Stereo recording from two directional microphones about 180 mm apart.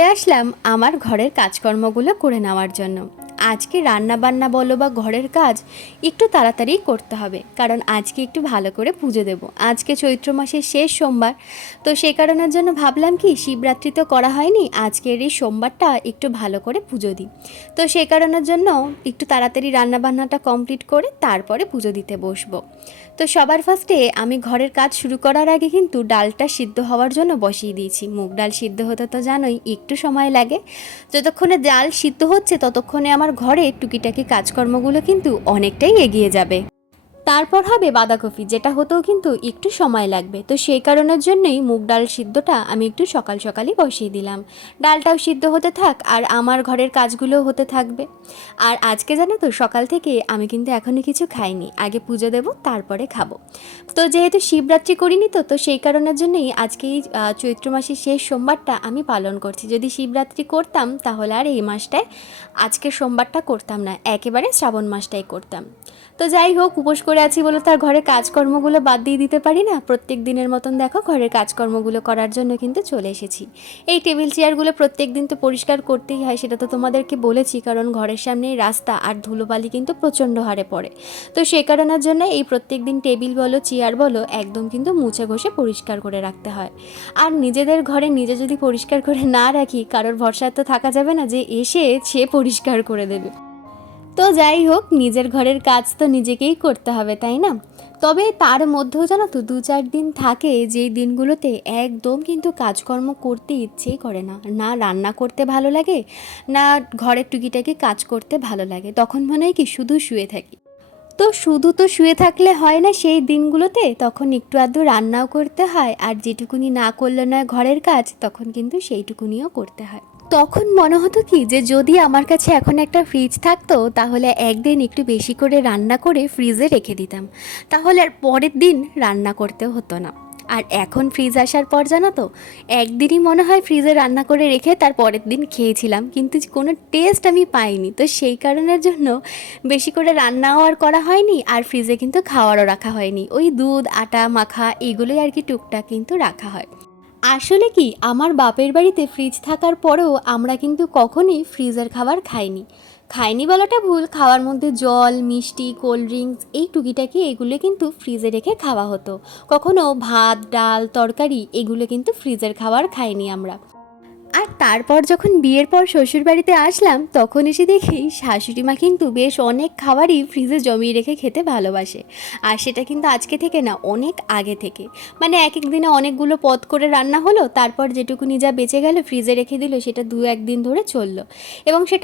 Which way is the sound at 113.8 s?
35° left (ahead or behind).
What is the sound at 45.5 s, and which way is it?
Speech, 35° left (ahead or behind).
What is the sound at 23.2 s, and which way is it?
A woman's voice, 40° left (ahead or behind).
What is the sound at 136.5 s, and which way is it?
A woman's voice, 45° left (ahead or behind).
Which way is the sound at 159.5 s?
30° left (ahead or behind).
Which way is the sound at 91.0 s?
35° left (ahead or behind).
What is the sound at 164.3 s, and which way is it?
A woman's voice, 50° left (ahead or behind).